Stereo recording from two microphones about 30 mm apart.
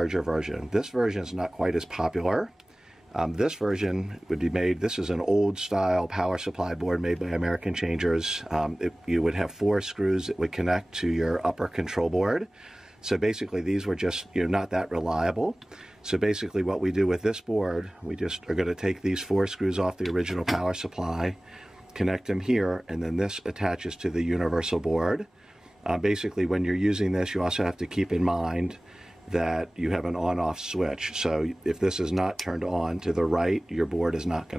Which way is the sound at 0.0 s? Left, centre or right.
Centre.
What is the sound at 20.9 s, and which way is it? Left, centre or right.
Speech, right.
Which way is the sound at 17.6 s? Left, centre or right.
Right.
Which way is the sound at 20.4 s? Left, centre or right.
Centre.